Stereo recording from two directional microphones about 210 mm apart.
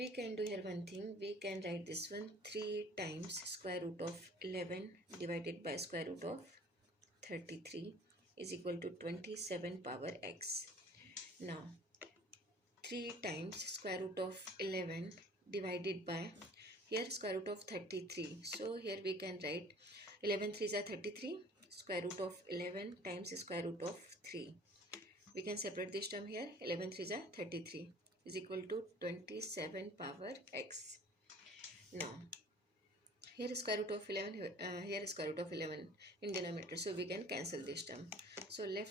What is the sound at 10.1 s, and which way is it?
A woman's voice, 50° right (ahead or behind).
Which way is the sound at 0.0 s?
50° right (ahead or behind).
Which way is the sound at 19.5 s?
50° right (ahead or behind).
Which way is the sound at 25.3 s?
45° right (ahead or behind).